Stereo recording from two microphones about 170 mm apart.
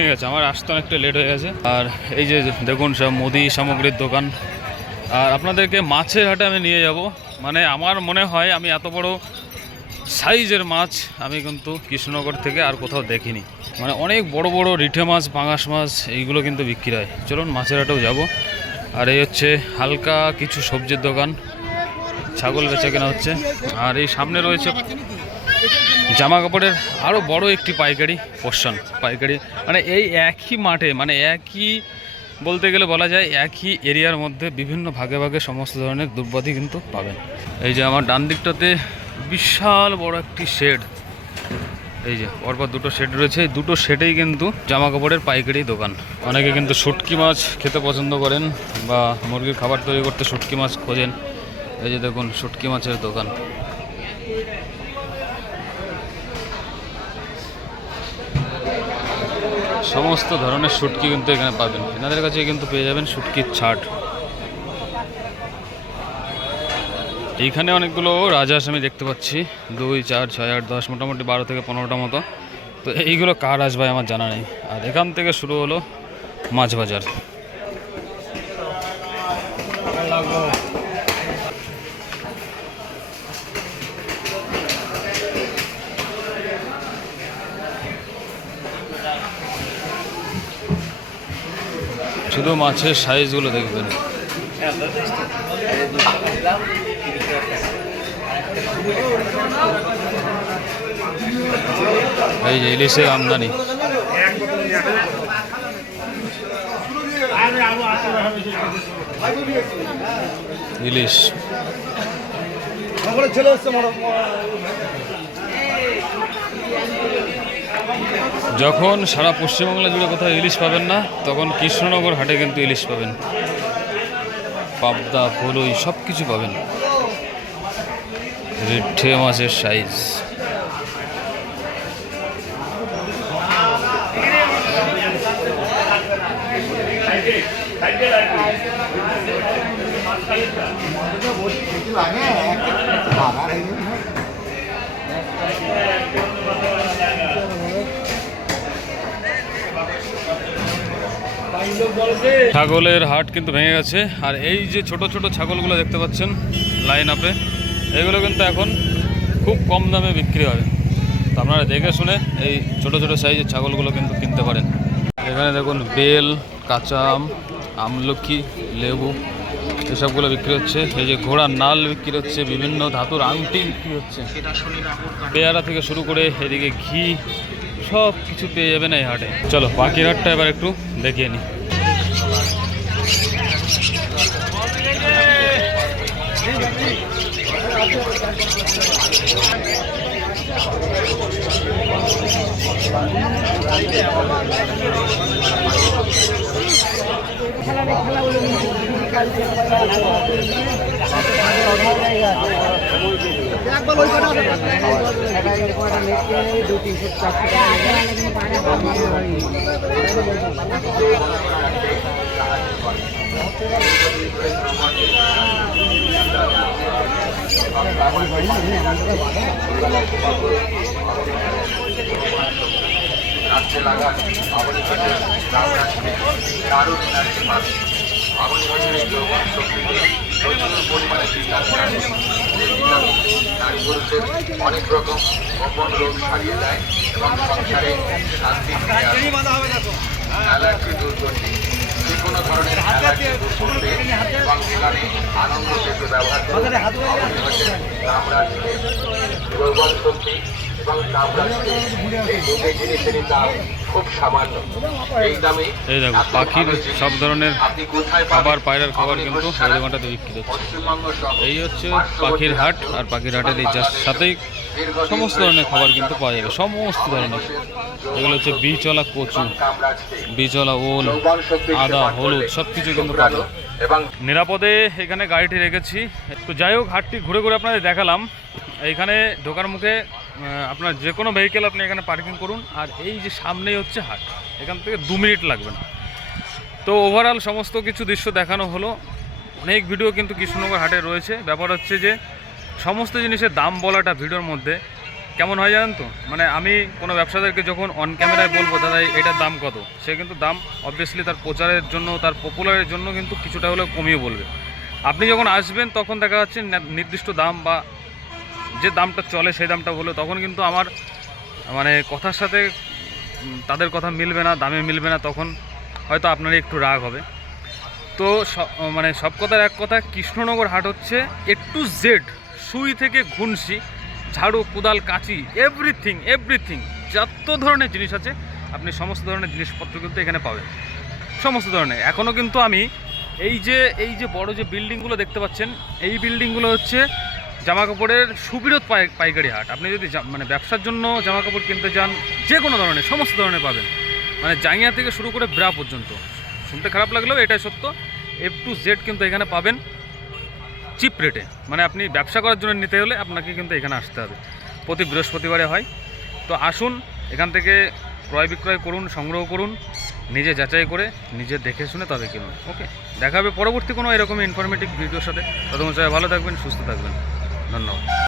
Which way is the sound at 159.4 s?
5° right (ahead or behind).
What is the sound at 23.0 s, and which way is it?
Speech, 20° right (ahead or behind).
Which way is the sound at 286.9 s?
5° right (ahead or behind).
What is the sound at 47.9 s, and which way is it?
Speech, 30° right (ahead or behind).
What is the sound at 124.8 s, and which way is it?
Speech, 5° left (ahead or behind).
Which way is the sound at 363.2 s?
5° right (ahead or behind).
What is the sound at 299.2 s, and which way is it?
Speech, 5° right (ahead or behind).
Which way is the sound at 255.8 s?
10° right (ahead or behind).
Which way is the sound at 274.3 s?
10° right (ahead or behind).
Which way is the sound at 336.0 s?
10° right (ahead or behind).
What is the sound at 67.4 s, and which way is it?
Speech, centre (ahead or behind).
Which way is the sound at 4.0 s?
40° left (ahead or behind).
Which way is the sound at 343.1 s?
15° left (ahead or behind).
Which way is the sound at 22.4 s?
20° right (ahead or behind).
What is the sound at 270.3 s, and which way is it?
Speech, centre (ahead or behind).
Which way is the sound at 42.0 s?
20° right (ahead or behind).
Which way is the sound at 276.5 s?
10° right (ahead or behind).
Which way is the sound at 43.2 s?
25° right (ahead or behind).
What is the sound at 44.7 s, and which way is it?
Speech, centre (ahead or behind).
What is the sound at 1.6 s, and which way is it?
Speech, 25° right (ahead or behind).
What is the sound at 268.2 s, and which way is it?
Speech, 10° left (ahead or behind).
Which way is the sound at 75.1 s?
10° right (ahead or behind).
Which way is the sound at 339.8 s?
15° right (ahead or behind).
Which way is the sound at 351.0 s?
5° right (ahead or behind).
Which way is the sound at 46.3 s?
Centre (ahead or behind).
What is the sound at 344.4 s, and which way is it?
Speech, 5° right (ahead or behind).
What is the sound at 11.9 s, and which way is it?
Speech, 15° right (ahead or behind).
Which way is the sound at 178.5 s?
Centre (ahead or behind).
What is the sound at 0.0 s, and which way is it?
Speech, 35° right (ahead or behind).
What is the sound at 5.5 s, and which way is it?
Speech, 10° left (ahead or behind).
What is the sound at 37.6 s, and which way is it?
Speech, 5° right (ahead or behind).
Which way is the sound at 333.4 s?
10° right (ahead or behind).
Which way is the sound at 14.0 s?
5° right (ahead or behind).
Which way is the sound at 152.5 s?
Centre (ahead or behind).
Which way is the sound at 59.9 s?
10° right (ahead or behind).